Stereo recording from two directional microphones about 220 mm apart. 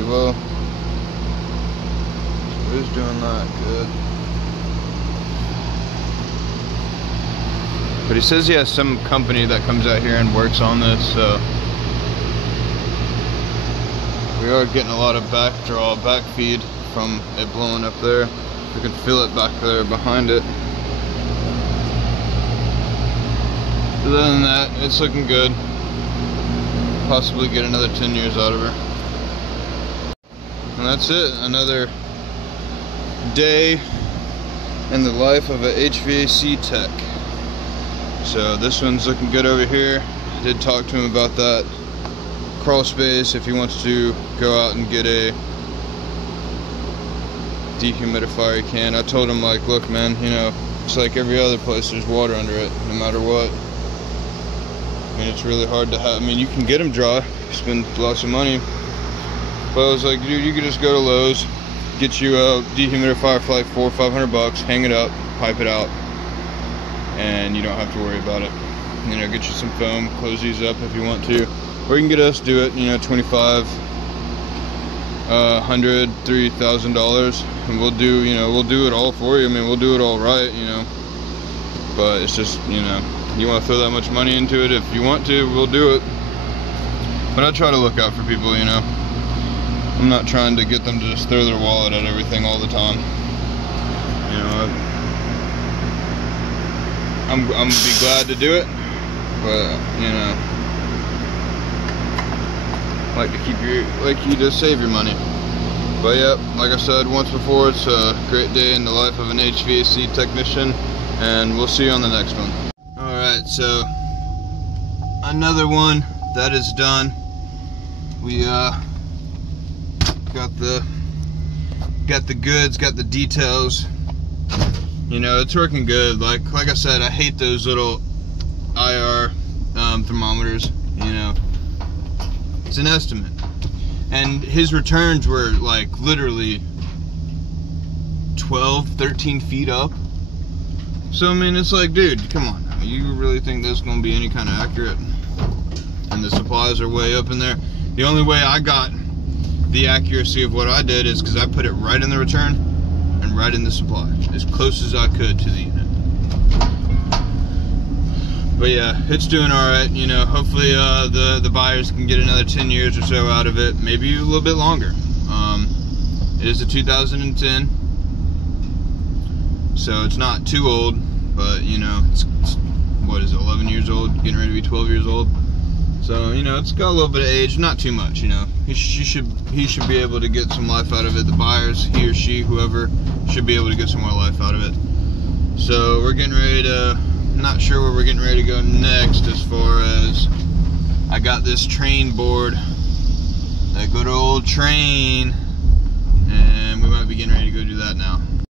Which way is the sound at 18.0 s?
10° right (ahead or behind).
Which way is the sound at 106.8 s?
30° right (ahead or behind).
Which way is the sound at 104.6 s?
30° right (ahead or behind).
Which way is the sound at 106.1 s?
20° right (ahead or behind).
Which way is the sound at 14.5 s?
20° right (ahead or behind).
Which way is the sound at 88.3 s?
40° right (ahead or behind).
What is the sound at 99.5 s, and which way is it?
Speech, centre (ahead or behind).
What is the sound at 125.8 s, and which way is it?
Speech, 20° right (ahead or behind).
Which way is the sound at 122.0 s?
10° right (ahead or behind).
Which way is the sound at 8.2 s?
55° right (ahead or behind).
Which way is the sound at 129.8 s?
15° right (ahead or behind).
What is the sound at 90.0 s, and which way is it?
Speech, 40° right (ahead or behind).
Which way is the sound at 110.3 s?
25° right (ahead or behind).